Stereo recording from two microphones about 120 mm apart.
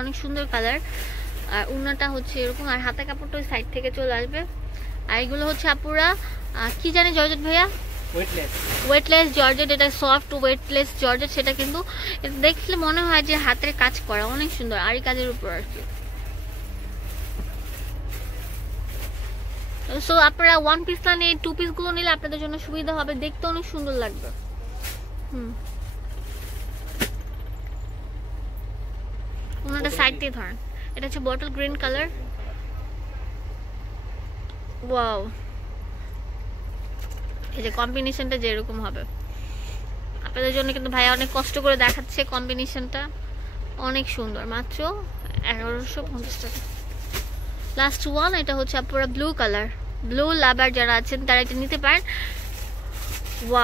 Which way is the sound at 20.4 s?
30° left (ahead or behind).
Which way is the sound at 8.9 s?
40° left (ahead or behind).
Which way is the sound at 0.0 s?
20° left (ahead or behind).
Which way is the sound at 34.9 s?
10° left (ahead or behind).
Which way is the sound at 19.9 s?
50° left (ahead or behind).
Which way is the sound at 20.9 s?
15° left (ahead or behind).